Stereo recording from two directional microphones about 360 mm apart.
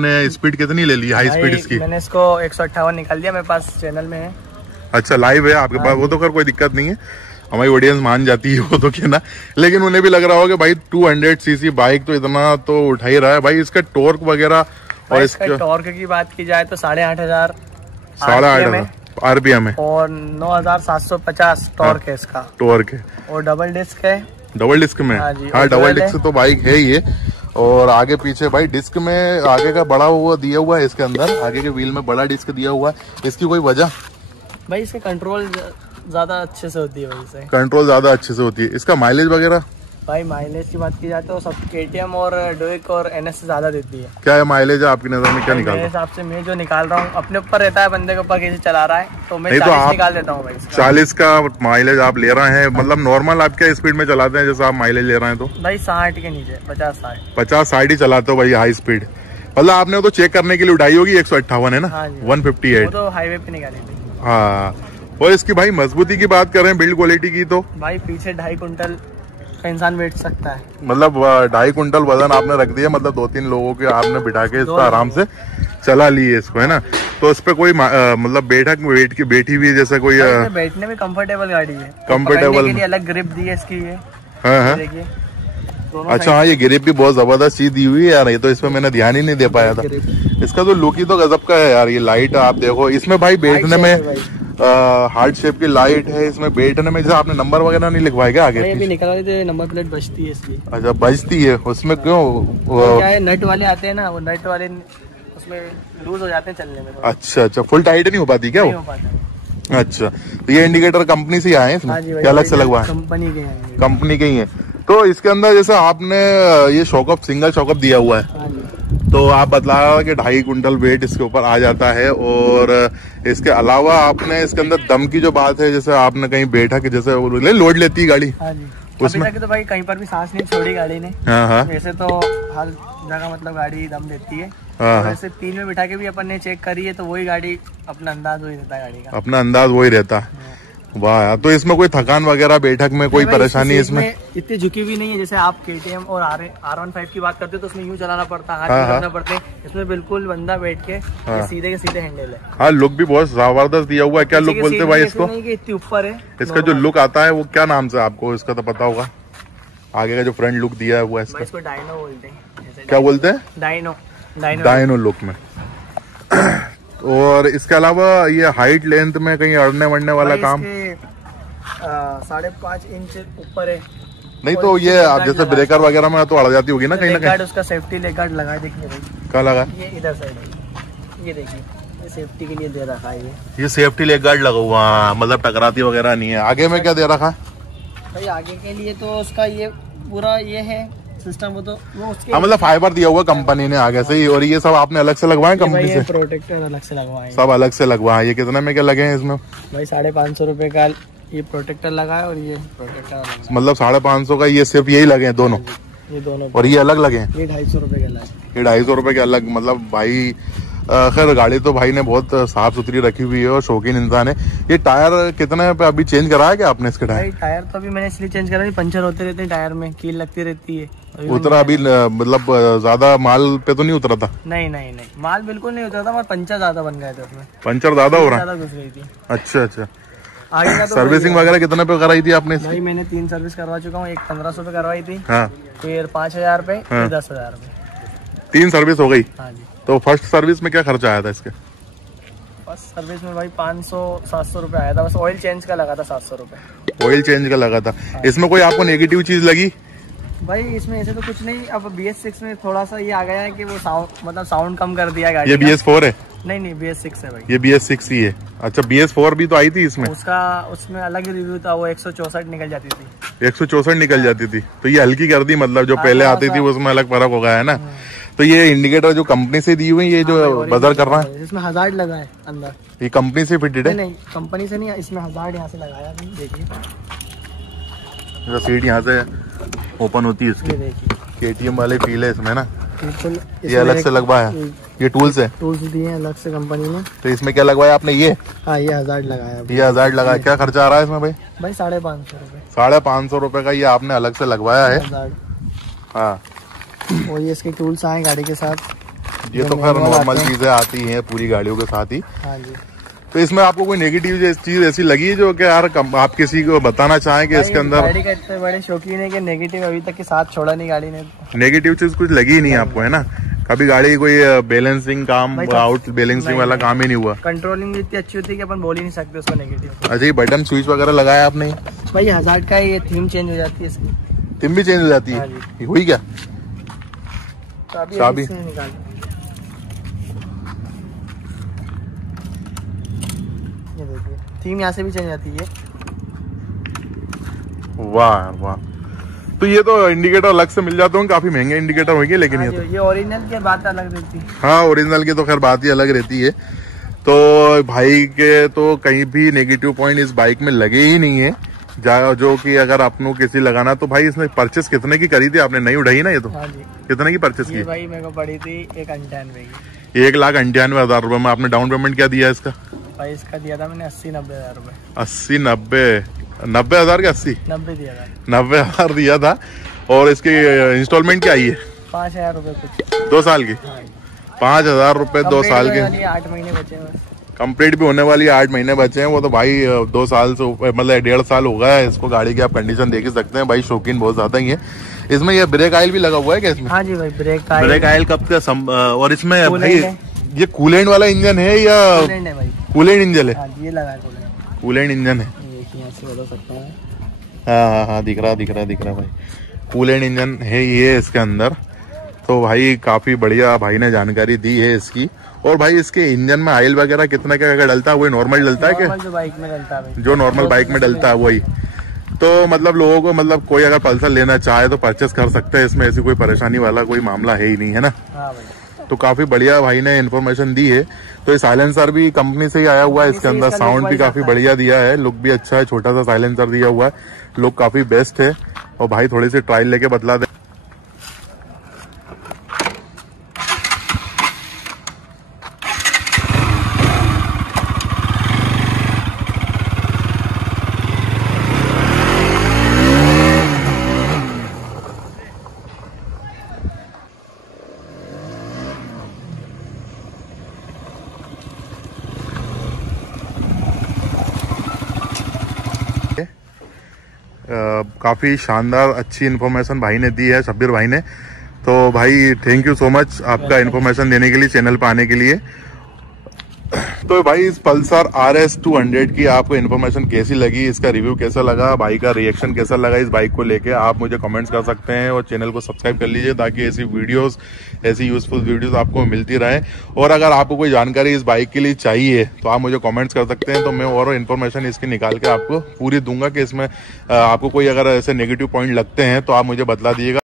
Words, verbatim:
Speed कितनी ले ली high speed इसकी? मैंने इसको एक सौ अट्ठावन निकाल दिया, मेरे पास चैनल में है। अच्छा लाइव है आपके पास? वो तो कर कोई दिक्कत नहीं है, हमारी ऑडियंस मान जाती है वो तो क्या ना, लेकिन उन्हें भी लग रहा होगा भाई दो सौ सीसी बाइक तो इतना तो उठा ही रहा है भाई। इसका टॉर्क वगैरह और इसका टॉर्क की बात की जाए तो साढ़े आठ हजार साढ़े आठ हजार आरपीएम है और नौ हजार सात सौ पचास टॉर्क है इसका, टॉर्क है और डबल डिस्क है। डबल डिस्क में हाँ, हाँ डबल डिस्क तो बाइक है ये। और आगे पीछे भाई डिस्क में आगे का बड़ा हुआ दिया हुआ है इसके अंदर, आगे के व्हील में बड़ा डिस्क दिया हुआ है। इसकी कोई वजह? भाई इसके कंट्रोल ज्यादा अच्छे से होती है, वजह से कंट्रोल ज्यादा अच्छे से होती है। इसका माइलेज वगैरह? भाई माइलेज की बात की जाए तो सब केटीएम और डुइक और एनएस से ज्यादा देती है। क्या है माइलेज आपकी नजर में, क्या निकाल? मेरे हिसाब से मैं जो निकाल रहा हूँ अपने ऊपर रहता है, बंदे के ऊपर कैसे चला रहा है, तो मैं चालीस तो निकाल देता हूँ भाई। चालीस का माइलेज आप ले रहे हैं, मतलब नॉर्मल आप क्या स्पीड में चलाते हैं जैसे आप माइलेज ले रहे हैं? तो भाई साठ के नीचे पचास साठ पचास साठ ही चलाते हो भाई हाई स्पीड। मतलब आपने तो चेक करने के लिए उठाई होगी एक सौ अट्ठावन है ना, वन फिफ्टी एट तो हाईवे पे निकाली थी। हाँ और इसकी भाई मजबूती की बात करें, बिल्ड क्वालिटी की, तो भाई पीछे ढाई कुंटल का इंसान बैठ सकता है। मतलब ढाई कुंटल वजन आपने रख दिया, मतलब दो तीन लोगों के आपने बिठा के इसको आराम से चला लिए इसको, है ना। तो इस पे कोई आ, मतलब बैठक में बैठ के बैठी हुई जैसा कोई आ, बैठने में कंफर्टेबल गाड़ी है, कंफर्टेबल के अलग ग्रिप दी है इसकी ये। हाँ हाँ देखिए। अच्छा हाँ ये ग्रिप भी बहुत जबरदस्त सी दी हुई है यार, ये तो इसमें मैंने ध्यान ही नहीं दे पाया था। इसका तो लुक ही तो गजब का है यार। ये लाइट आप देखो इसमें भाई बैठने में हार्ट शेप की लाइट है इसमें, बैठने में जैसे आपने नंबर वगैरह नहीं लिखवाए क्या आगे? अभी निकलवा थे, नंबर प्लेट बजती है इसकी। अच्छा बजती है उसमें क्यों? वो क्या है नट वाले आते हैं ना, वो नट वाले उसमें लूज हो जाते हैं चलने में। अच्छा अच्छा फुल टाइट नहीं हो पाती क्या वो? अच्छा तो ये इंडिकेटर कंपनी से आए हैं, अलग से लगवाए? कंपनी के हैं, कंपनी के ही है। तो इसके अंदर जैसे आपने ये शॉकअप सिंगल शॉकअप दिया हुआ है, तो आप बता रहा कि ढाई कुंटल वेट इसके ऊपर आ जाता है। और इसके अलावा आपने इसके अंदर दम की जो बात है, जैसे आपने कहीं बैठा कि जैसे लोड लेती है गाड़ी उसमें, अभी तक तो भाई कहीं पर भी सांस नहीं छोड़ी गाड़ी ने। हाँ हाँ वैसे तो हर जगह मतलब गाड़ी दम देती है। हाँ वैसे तीन में बिठा के भी अपन ने चेक करी है, तो वही गाड़ी अपना अंदाज वही रहता है गाड़ी का, अपना अंदाज वही रहता है। वाह यार, तो इसमें कोई थकान वगैरह बैठक में कोई परेशानी इसमें? इतनी झुकी हुई नहीं है जैसे आप केटीएम और आर आर वन फाइव की बात करते हो तो उसमें यूं चलाना पड़ता है, हाथ करना पड़ते हैं। इसमें बिल्कुल बंदा बैठ के हाँ। सीधे के सीधे हैंडल है। हाँ लुक भी बहुत जबरदस्त दिया हुआ है। क्या लुक बोलते हैं भाई इसको? इतनी ऊपर है इसका जो लुक आता है, वो क्या नाम से आपको इसका तो पता होगा? आगे का जो फ्रंट लुक दिया है वो इसका इसको डायनो बोलते हैं। क्या बोलते हैं? डायनो डायनो लुक में। और इसके अलावा ये हाइट लेंथ में कहीं अड़ने वड़ने वाला काम? साढ़े पाँच इंच ऊपर है। नहीं तो ये आप जैसे ब्रेकर वगैरह में तो अड़ जाती होगी ना कहीं ना कहीं? उसका सेफ्टी लेग गार्ड लगा, देखिए क्या लगा? ये इधर साइड है, ये देखिए ये सेफ्टी के लिए दे रखा है। ये ये सेफ्टी लेग गार्ड लगा हुआ, मतलब टकराती वगैरह नहीं है। आगे में क्या दे रखा है भाई? आगे के लिए तो उसका ये पूरा ये है सिस्टम, वो तो वो उसके मतलब फाइबर दिया हुआ कंपनी ने आगे से ही। और ये सब आपने अलग से लगवाए कंपनी से? प्रोटेक्टर अलग से लगवाए, सब अलग से लगवाए। ये कितने में क्या लगे हैं इसमें? भाई साढ़े पाँच सौ रूपये का ये प्रोटेक्टर लगा है और ये प्रोटेक्टर मतलब साढ़े पाँच सौ का ये सिर्फ यही लगे हैं दोनों? ये दोनों और ये अलग लगे हैं? ये ढाई सौ रूपये के अलग। ये ढाई सौ रूपये के अलग। मतलब भाई खैर गाड़ी तो भाई ने बहुत साफ सुथरी रखी हुई है और शौकीन इंसान है। ये टायर कितने पे अभी चेंज कराया क्या आपने इसके टायर? टायर तो अभी मैंने इसलिए चेंज करा, पंचर होते रहते हैं टायर में, कील लगती रहती है। उतरा अभी मतलब ज्यादा माल पे तो नहीं उतरा था? नहीं नहीं नहीं माल बिल्कुल नहीं उतरा था, मगर पंचर ज्यादा बन गए थे उसमें। पंचर ज्यादा हो रहा है? ज्यादा घुस रही थी। अच्छा अच्छा। आगे का तो सर्विसिंग वगैरह कितने पे कराई थी आपने? भाई मैंने तीन सर्विस करवा चुका हूँ। एक पंद्रह सौ पे करवाई थी, फिर पाँच हजार पे, दस हजार पे। तीन सर्विस हो गई? हाँ जी। तो फर्स्ट सर्विस में क्या खर्चा आया था इसके? फर्स्ट सर्विस में भाई पाँच सौ सात सौ रूपये आया था, बस ऑयल चेंज का लगा था सात सौ रूपये। ऑयल चेंज का लगा था। इसमें कोई आपको नेगेटिव चीज लगी? भाई इसमें ऐसे तो कुछ नहीं, अब बी एस सिक्स में थोड़ा सा ये आ गया है कि वो साउंड मतलब साउंड कम कर दिया गाड़ी। ये बी एस फोर है? नहीं नहीं बी एस सिक्स है भाई। ये बी एस सिक्स ही है। अच्छा बी एस फोर भी तो आई थी इसमें? उसका उसमें अलग ही रिव्यू था, वो एक सौ चौसठ निकल जाती थी। एक सौ चौसठ निकल जाती थी, तो ये हल्की कर दी मतलब जो पहले आती थी उसमें अलग फर्क हो गया है ना। तो ये इंडिकेटर जो कंपनी से दी हुई ये जो बजर कर रहा है, इसमें हजार्ड लगा है अंदर, ये कंपनी से फिटेड है? नहीं कंपनी से नहीं, इसमें हजार्ड यहाँ से लगाया। देखिए सीट यहाँ से ओपन होती है इसकी, के टी एम वाले फील है इसमें ना। ये अलग से लगवाया, ये टूल्स है, टूल्स दिए हैं अलग से कंपनी ने। तो इसमें क्या लगवाया आपने? ये हाँ ये हजार्ड लगाया। ये हजार्ड लगाया, क्या खर्चा आ रहा है इसमें भाई? भाई साढ़े पाँच सौ रूपये साढ़े पाँच सौ रूपये का ये आपने अलग से लगवाया है। हाँ और ये इसके टूल्स आए गाड़ी के साथ। ये तो खैर नॉर्मल चीजें आती हैं पूरी गाड़ियों के साथ ही। हाँ जी। तो इसमें आपको कोई नेगेटिव चीज ऐसी लगी जो कि यार आप किसी को बताना चाहें कि इसके अंदर? गाड़ी का इतने बड़े शौकीन है कि नेगेटिव अभी तक के साथ छोड़ा नहीं गाड़ी ने। नेगेटिव चीज कुछ लगी ही नहीं आपको है ना? कभी गाड़ी कोई बैलेंसिंग काम, आउट बैलेंसिंग वाला काम ही नहीं हुआ? कंट्रोलिंग भी इतनी अच्छी होती है कि अपन बोल ही नहीं सकते उसको नेगेटिव। अच्छा ये बटन स्विच वगैरह लगाया आपने? भाई हजार्ड का ये थीम चेंज हो जाती है इसकी। थीम भी चेंज हो जाती है? हुई क्या? चाबी निकाल। ये देखिए थीम यहाँ से भी चेंज जाती है। वाह वाह। तो ये तो इंडिकेटर अलग से मिल जाते हैं, काफी महंगे इंडिकेटर होंगे लेकिन ये तो ये ओरिजिनल की बात अलग रहती है। हाँ ओरिजिनल की तो खैर बात ही अलग रहती है। तो भाई के तो कहीं भी नेगेटिव पॉइंट इस बाइक में लगे ही नहीं है, जो कि अगर आपको किसी लगाना तो भाई इसने परचेस कितने की करी थी आपने? नहीं उठाई ना ये तो? हाँ जी। कितने की परचेस की? भाई मेरे को पड़ी थी एक अंठानवे की। एक लाख अंठानवे हजार रुपए में। आपने डाउन पेमेंट क्या दिया इसका? भाई इसका दिया था मैंने अस्सी नब्बे हजार रुपए। अस्सी नब्बे नब्बे हजार का अस्सी नब्बे दिया था। नब्बे हजार दिया था। और इसकी इंस्टॉलमेंट क्या आई है? पाँच हजार रूपए कुछ। दो साल की? पाँच हजार रूपए दो साल के। आठ महीने बचे बस। कंप्लीट भी होने वाली आठ महीने बचे हैं। वो तो भाई दो साल से मतलब डेढ़ साल हो गया है इसको गाड़ी की। आप कंडीशन देख ही सकते हैं भाई, शौकीन बहुत ज्यादा ही है। इसमें ये ब्रेक आयल भी लगा हुआ है क्या इसमें? हाँ जी भाई ब्रेक आयल। ब्रेक आयल कब का सम... और इसमें भाई ये कूलेंट वाला इंजन है या? कूलेंट है भाई। कूलेंट इंजन है? हाँ ये लगा है कूलेंट। कूलेंट इंजन है, बता सकते हैं। हाँ हाँ हाँ दिख रहा दिख रहा दिख रहा भाई, कूलेंट इंजन है ये इसके अंदर। तो भाई काफी बढ़िया भाई ने जानकारी दी है इसकी। और भाई इसके इंजन में ऑयल वगैरह कितना क्या डलता है? वही नॉर्मल डलता है क्या? जो बाइक में डलता है, जो नॉर्मल बाइक में डलता है वही। तो मतलब लोगों को मतलब कोई अगर पल्सर लेना चाहे तो परचेस कर सकते हैं, इसमें ऐसी कोई परेशानी वाला कोई मामला है ही नहीं है ना। हाँ भाई। तो काफी बढ़िया भाई ने इन्फॉर्मेशन दी है। तो ये साइलेंसर भी कंपनी से ही आया हुआ है, इसके अंदर साउंड भी काफी बढ़िया दिया है, लुक भी अच्छा है, छोटा सा साइलेंसर दिया हुआ है, लुक काफी बेस्ट है। और भाई थोड़ी सी ट्रायल लेके बतला दे। Uh, काफी शानदार अच्छी इन्फॉर्मेशन भाई ने दी है, शब्बीर भाई ने। तो भाई थैंक यू सो मच आपका इन्फॉर्मेशन देने के लिए, चैनल पर आने के लिए। तो भाई इस Pulsar R S two hundred की आपको इन्फॉर्मेशन कैसी लगी, इसका रिव्यू कैसा लगा, भाई का रिएक्शन कैसा लगा इस बाइक को लेके, आप मुझे कमेंट्स कर सकते हैं। और चैनल को सब्सक्राइब कर लीजिए ताकि ऐसी वीडियोस ऐसी यूजफुल वीडियोस आपको मिलती रहे। और अगर आपको कोई जानकारी इस बाइक के लिए चाहिए तो आप मुझे कमेंट्स कर सकते हैं, तो मैं और इन्फॉर्मेशन इसकी निकाल के आपको पूरी दूंगा कि इसमें आपको कोई अगर ऐसे नेगेटिव पॉइंट लगते हैं तो आप मुझे बतला दीजिएगा।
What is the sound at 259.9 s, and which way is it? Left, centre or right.
Speech, centre.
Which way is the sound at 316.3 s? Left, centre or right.
Centre.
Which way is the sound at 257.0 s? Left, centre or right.
Centre.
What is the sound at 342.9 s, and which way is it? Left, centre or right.
Speech, centre.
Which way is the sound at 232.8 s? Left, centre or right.
Centre.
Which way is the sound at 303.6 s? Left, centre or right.
Centre.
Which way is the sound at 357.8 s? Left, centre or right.
Centre.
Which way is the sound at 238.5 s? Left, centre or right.
Centre.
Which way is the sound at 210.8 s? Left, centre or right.
Centre.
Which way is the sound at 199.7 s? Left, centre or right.
Left.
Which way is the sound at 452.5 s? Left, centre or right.
Centre.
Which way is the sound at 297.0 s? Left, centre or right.
Centre.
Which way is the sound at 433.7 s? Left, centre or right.
Centre.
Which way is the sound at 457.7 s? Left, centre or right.
Centre.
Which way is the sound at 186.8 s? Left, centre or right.
Centre.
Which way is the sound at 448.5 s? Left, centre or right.
Centre.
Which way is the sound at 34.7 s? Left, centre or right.
Centre.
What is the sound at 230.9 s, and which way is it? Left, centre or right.
A man's voice, centre.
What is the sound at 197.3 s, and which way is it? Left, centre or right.
A man's voice, centre.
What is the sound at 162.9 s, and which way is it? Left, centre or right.
Speech, centre.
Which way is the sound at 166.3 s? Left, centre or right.
Centre.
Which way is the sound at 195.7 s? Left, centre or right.
Left.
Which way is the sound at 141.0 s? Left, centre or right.
Centre.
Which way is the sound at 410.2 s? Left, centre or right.
Centre.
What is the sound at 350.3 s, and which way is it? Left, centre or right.
Speech, centre.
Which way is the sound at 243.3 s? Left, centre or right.
Centre.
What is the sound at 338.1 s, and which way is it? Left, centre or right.
Speech, centre.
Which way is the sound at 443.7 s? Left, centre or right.
Centre.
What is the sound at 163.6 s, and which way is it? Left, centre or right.
Speech, centre.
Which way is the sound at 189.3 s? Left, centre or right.
Centre.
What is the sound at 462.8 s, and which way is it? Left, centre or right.
Speech, centre.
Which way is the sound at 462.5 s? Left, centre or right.
Right.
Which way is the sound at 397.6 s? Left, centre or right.
Centre.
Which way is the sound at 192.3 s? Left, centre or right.
Centre.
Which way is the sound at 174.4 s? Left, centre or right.
Centre.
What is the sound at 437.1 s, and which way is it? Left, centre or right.
Motorcycle, centre.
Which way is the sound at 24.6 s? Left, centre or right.
Centre.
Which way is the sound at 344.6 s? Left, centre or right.
Centre.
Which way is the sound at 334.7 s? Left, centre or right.
Centre.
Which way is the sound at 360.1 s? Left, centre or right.
Centre.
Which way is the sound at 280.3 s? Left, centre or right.
Centre.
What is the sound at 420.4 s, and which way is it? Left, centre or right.
A man's voice, centre.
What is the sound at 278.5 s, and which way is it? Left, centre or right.
Speech, centre.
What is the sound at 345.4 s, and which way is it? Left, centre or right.
Speech, centre.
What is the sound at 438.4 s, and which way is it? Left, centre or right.
Vehicle, centre.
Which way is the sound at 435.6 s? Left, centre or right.
Centre.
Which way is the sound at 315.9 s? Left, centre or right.
Left.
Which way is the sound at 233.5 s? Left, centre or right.
Centre.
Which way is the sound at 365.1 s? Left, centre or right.
Centre.